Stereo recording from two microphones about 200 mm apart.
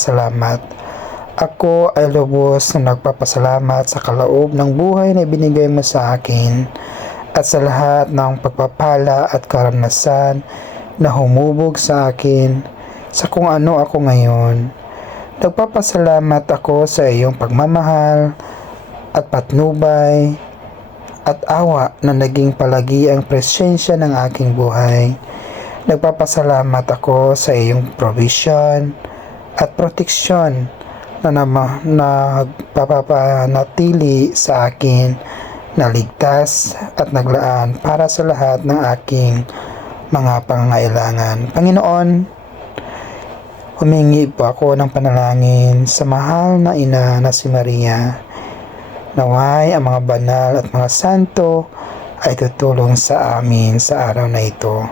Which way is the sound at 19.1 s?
10° left (ahead or behind).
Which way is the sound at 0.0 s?
10° left (ahead or behind).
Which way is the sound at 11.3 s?
5° left (ahead or behind).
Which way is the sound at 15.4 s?
10° left (ahead or behind).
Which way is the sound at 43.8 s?
10° left (ahead or behind).